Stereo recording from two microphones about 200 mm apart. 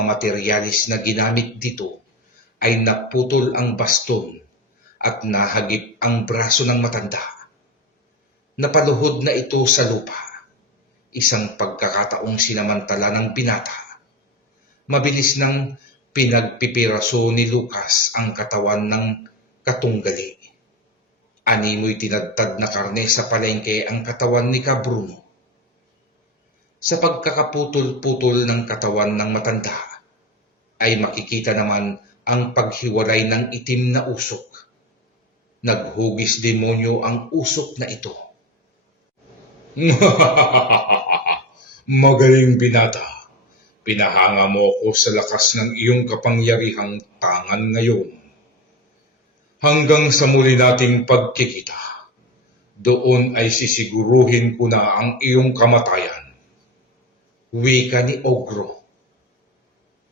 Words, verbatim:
Materialis na ginamit dito ay naputol ang baston at nahagip ang braso ng matanda. Napaluhod na ito sa lupa, isang pagkakataong sinamantala ng binata. Mabilis nang pinagpipiraso ni Lucas ang katawan ng katunggali. Animoy tinadtad na karne sa palengke ang katawan ni Kabruno. Sa pagkakaputol-putol ng katawan ng matanda, ay makikita naman ang paghiwalay ng itim na usok. Naghugis demonyo ang usok na ito. Magaling binata, pinahanga mo ako sa lakas ng iyong kapangyarihang tangan ngayon. Hanggang sa muli nating pagkikita, doon ay sisiguruhin ko na ang iyong kamatayan. Wika ni Ogro.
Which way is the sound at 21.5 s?
45° left (ahead or behind).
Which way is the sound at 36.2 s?
45° left (ahead or behind).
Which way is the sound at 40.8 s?
50° left (ahead or behind).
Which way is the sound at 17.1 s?
45° left (ahead or behind).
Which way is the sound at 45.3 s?
45° left (ahead or behind).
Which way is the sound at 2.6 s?
45° left (ahead or behind).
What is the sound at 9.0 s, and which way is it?
Speech, 45° left (ahead or behind).